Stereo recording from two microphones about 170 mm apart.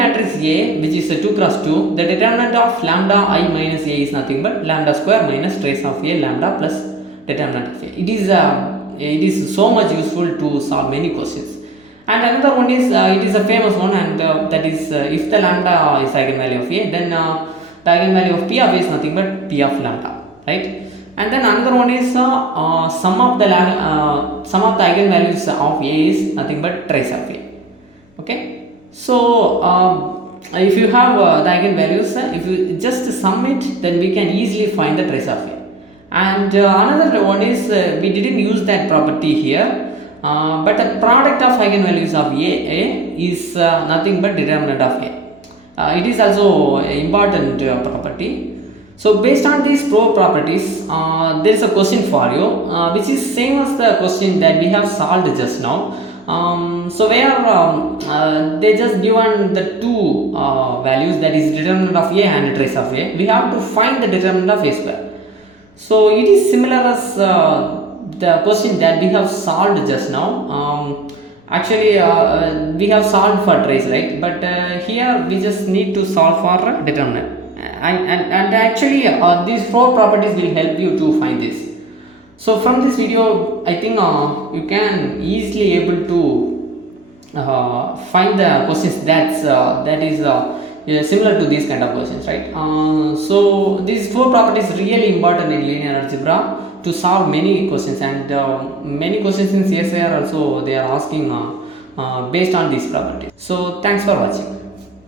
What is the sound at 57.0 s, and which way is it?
Speech, 35° right (ahead or behind).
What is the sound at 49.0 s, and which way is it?
Speech, 35° right (ahead or behind).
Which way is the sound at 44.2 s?
40° right (ahead or behind).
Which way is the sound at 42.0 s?
40° right (ahead or behind).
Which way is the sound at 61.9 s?
35° right (ahead or behind).